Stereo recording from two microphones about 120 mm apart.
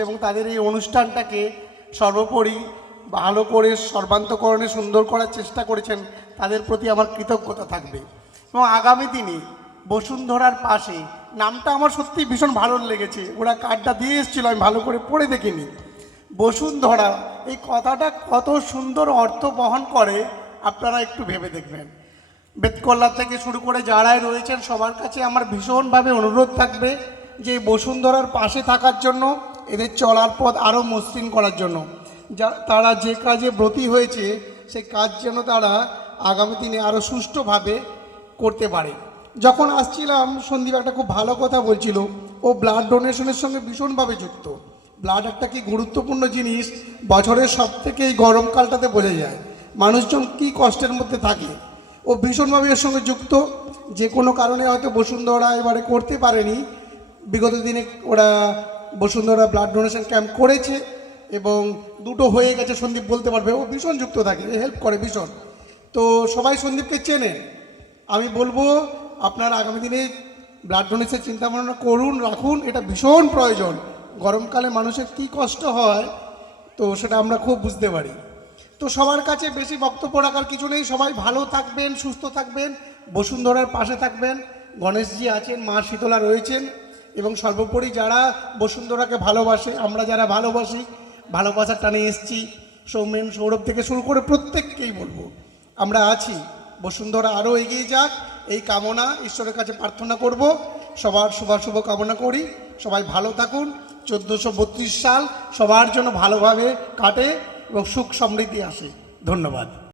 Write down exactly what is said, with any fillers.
এবং তাদের এই অনুষ্ঠানটাকে সর্বোপরি ভালো করে সর্বান্তকরণে সুন্দর করার চেষ্টা করেছেন, তাদের প্রতি আমার কৃতজ্ঞতা থাকবে। এবং আগামী দিনে বসুন্ধরার পাশে, নামটা আমার সত্যি ভীষণ ভালো লেগেছে, ওরা কার্ডটা দিয়ে এসেছিলো, আমি ভালো করে পড়ে দেখিনি। বসুন্ধরা এই কথাটা কত সুন্দর অর্থ বহন করে আপনারা একটু ভেবে দেখবেন। বেতকল্লা থেকে শুরু করে যারাই রয়েছেন সবার কাছে আমার ভীষণভাবে অনুরোধ থাকবে যে বসুন্ধরার পাশে থাকার জন্য, এদের চলার পথ আরও মসৃণ করার জন্য। যা তারা যে কাজে ব্রতী হয়েছে সেই কাজ যেন তারা আগামী দিনে আরও সুষ্ঠুভাবে করতে পারে। যখন আসছিলাম সন্দীপ একটা খুব ভালো কথা বলছিল, ও ব্লাড ডোনেশনের সঙ্গে ভীষণভাবে যুক্ত। ব্লাড একটা কি গুরুত্বপূর্ণ জিনিস বছরের সব থেকে এই গরমকালটাতে বোঝা যায় মানুষজন কি কষ্টের মধ্যে থাকে। ও ভীষণভাবে এর সঙ্গে যুক্ত। যে কোনো কারণে হয়তো বসুন্ধরা এবারে করতে পারেনি, বিগত দিনে ওরা বসুন্ধরা ব্লাড ডোনেশন ক্যাম্প করেছে এবং দুটো হয়ে গেছে, সন্দীপ বলতে পারবে। ও ভীষণ যুক্ত থাকে, হেল্প করে ভীষণ। তো সবাই সন্দীপকে চেনে। আমি বলবো আপনারা আগামী দিনে ব্লাড ডোনেশনের চিন্তা ভাবনা করুন, রাখুন, এটা ভীষণ প্রয়োজন। গরমকালে মানুষের কী কষ্ট হয় তো সেটা আমরা খুব বুঝতে পারি। তো সবার কাছে বেশি বক্তব্য রাখার কিছু নেই। সবাই ভালো থাকবেন, সুস্থ থাকবেন, বসুন্ধরার পাশে থাকবেন। গণেশজি আছেন, মা শীতলা রয়েছেন এবং সর্বোপরি যারা বসুন্ধরাকে ভালোবাসে, আমরা যারা ভালোবাসি, ভালোবাসার টানে এসছি, সৌমেন সৌরভ থেকে শুরু করে প্রত্যেককেই বলবো আমরা আছি। বসুন্ধরা আরও এগিয়ে যাক এই কামনা ঈশ্বরের কাছে প্রার্থনা করব। সবার শুভ শুভ কামনা করি। সবাই ভালো থাকুন। চোদ্দোশো বত্রিশ সাল সবার জন্য ভালোভাবে কাটে এবং সুখ সমৃদ্ধি আসে। ধন্যবাদ।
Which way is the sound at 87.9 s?
35° right (ahead or behind).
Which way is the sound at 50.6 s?
40° right (ahead or behind).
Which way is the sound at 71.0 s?
40° right (ahead or behind).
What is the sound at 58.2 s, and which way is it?
A man's voice, 30° right (ahead or behind).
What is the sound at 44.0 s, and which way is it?
A man's voice, 35° right (ahead or behind).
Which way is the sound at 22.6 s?
25° right (ahead or behind).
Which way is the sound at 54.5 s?
45° right (ahead or behind).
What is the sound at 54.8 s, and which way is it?
A man's voice, 35° right (ahead or behind).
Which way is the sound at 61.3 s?
30° right (ahead or behind).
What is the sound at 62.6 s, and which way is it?
A man's voice, 30° right (ahead or behind).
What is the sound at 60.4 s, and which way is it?
A man's voice, 55° right (ahead or behind).